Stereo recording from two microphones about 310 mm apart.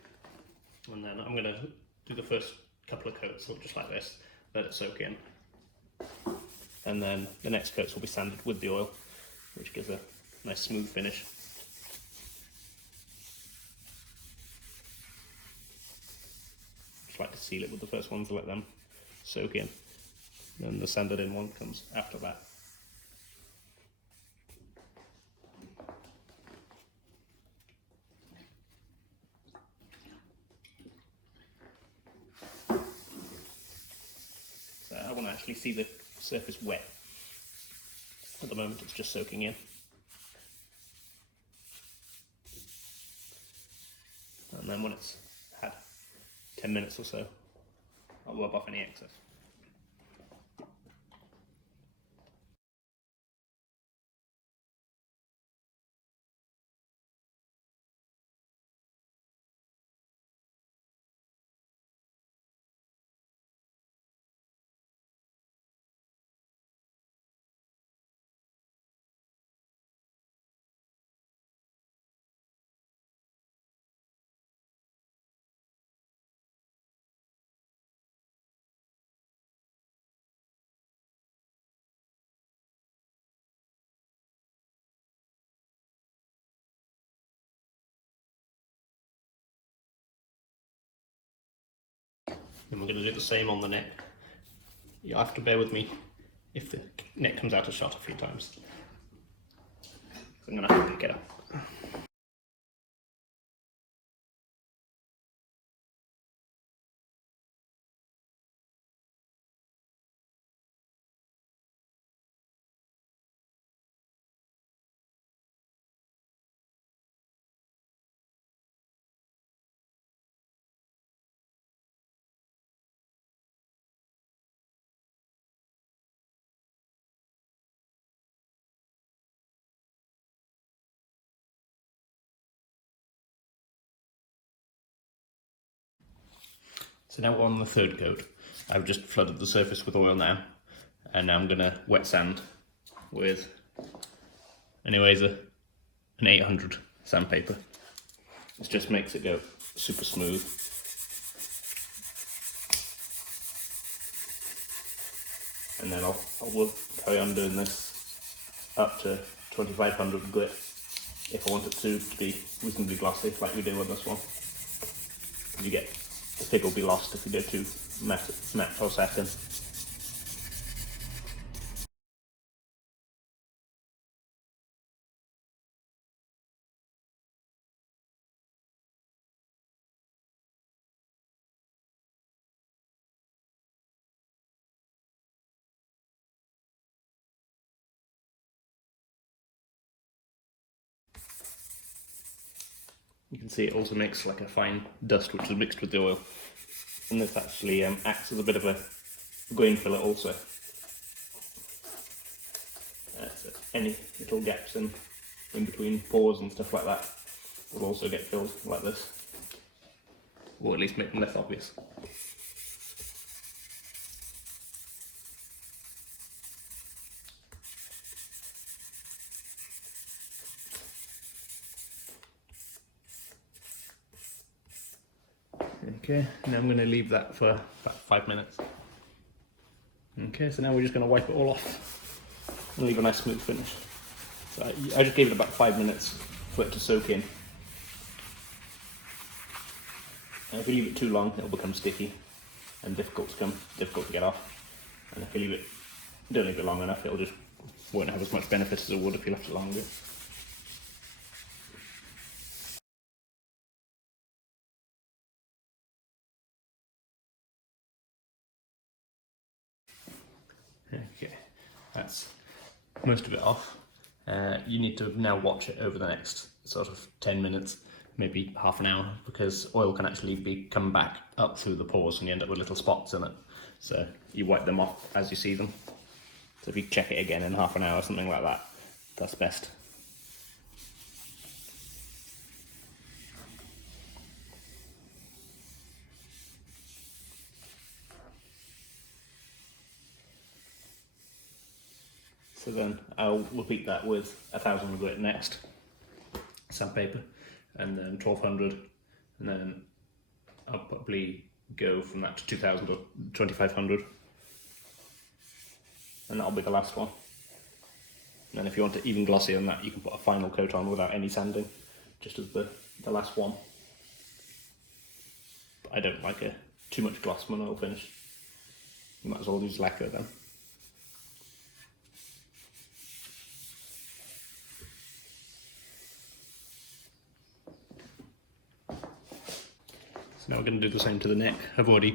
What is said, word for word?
And then I'm going to do the first couple of coats just like this, let it soak in. And then the next coats will be sanded with the oil, which gives a nice smooth finish. Just like to seal it with the first one to let them soak in. Then the sanded in one comes after that. So I want to actually see the surface wet. At the moment it's just soaking in. And then when it's had ten minutes or so, I'll rub off any excess. And we're going to do the same on the neck. You'll have to bear with me if the neck comes out of shot a few times. I'm going to have to pick it up. So now we're on the third coat. I've just flooded the surface with oil now, and now I'm going to wet sand with an Eraser, an eight hundred sandpaper. This just makes it go super smooth. And then I'll, I'll carry on doing this up to twenty-five hundred grit if I want it to, to be reasonably glossy like we do on this one. You get the fig will be lost if you go too matte, matte or satin. You can see it also makes like a fine dust which is mixed with the oil, and this actually um, acts as a bit of a grain filler also. Uh, so any little gaps in, in between pores and stuff like that will also get filled like this, or at least make them less obvious. Okay, now I'm going to leave that for about five minutes. Okay, so now we're just going to wipe it all off and leave a nice smooth finish. So I, I just gave it about five minutes for it to soak in. And if you leave it too long, it'll become sticky and difficult to come, difficult to get off. And if you leave it, don't leave it long enough, it'll just won't have as much benefit as it would if you left it longer. Okay, that's most of it off. Uh, you need to now watch it over the next sort of ten minutes, maybe half an hour, because oil can actually be come back up through the pores and you end up with little spots in it. So you wipe them off as you see them. So if you check it again in half an hour or something like that, that's best. So then I'll repeat that with a thousand grit next, sandpaper, and then twelve hundred, and then I'll probably go from that to two thousand or twenty-five hundred, and that'll be the last one. And then if you want it even glossier than that, you can put a final coat on without any sanding, just as the, the last one. But I don't like a too much gloss from an oil finish. You might as well use lacquer then. So now we're going to do the same to the neck. I've already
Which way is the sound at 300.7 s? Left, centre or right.
Left.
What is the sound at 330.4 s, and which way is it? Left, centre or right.
Speech, left.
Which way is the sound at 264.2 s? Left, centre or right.
Centre.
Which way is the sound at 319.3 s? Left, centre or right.
Left.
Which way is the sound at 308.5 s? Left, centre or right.
Left.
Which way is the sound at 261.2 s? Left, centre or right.
Left.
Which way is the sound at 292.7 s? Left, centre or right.
Left.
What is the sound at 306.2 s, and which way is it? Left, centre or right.
Speech, centre.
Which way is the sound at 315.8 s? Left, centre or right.
Left.